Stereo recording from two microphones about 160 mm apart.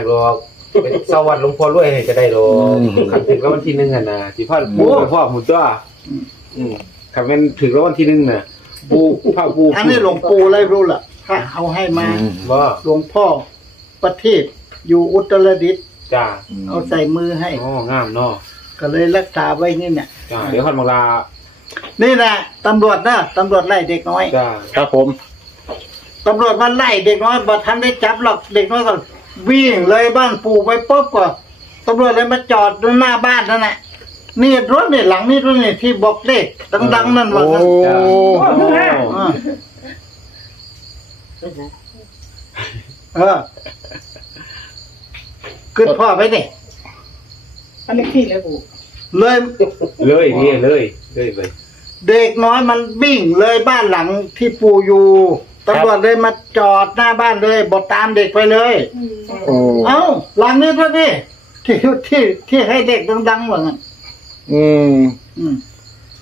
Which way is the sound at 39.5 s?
55° left (ahead or behind).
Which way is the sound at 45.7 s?
Centre (ahead or behind).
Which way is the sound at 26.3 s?
Centre (ahead or behind).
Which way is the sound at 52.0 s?
5° left (ahead or behind).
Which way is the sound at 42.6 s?
45° left (ahead or behind).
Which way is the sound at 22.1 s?
Centre (ahead or behind).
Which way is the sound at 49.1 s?
Centre (ahead or behind).